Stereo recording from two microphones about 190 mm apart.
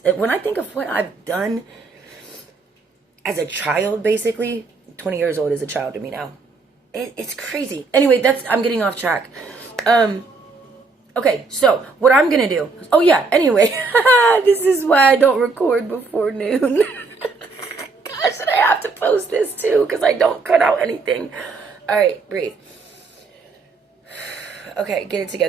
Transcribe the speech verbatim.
When I think of what I've done as a child, basically, twenty years old is a child to me now. It, it's crazy. Anyway, that's, I'm getting off track. Um, okay, so what I'm going to do. Oh, yeah, anyway. This is why I don't record before noon. Gosh, and I have to post this too because I don't cut out anything. All right, breathe. Okay, get it together.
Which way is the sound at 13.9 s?
10° left (ahead or behind).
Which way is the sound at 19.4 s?
10° right (ahead or behind).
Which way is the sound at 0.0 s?
5° left (ahead or behind).